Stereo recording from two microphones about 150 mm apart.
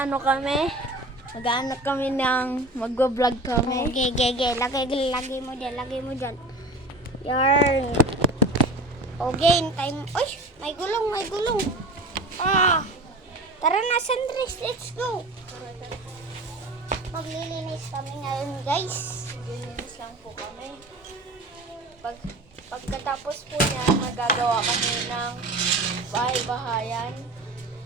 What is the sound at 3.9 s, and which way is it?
A child's voice, 50° left (ahead or behind).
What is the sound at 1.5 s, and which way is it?
Speech, 30° left (ahead or behind).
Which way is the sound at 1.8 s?
15° left (ahead or behind).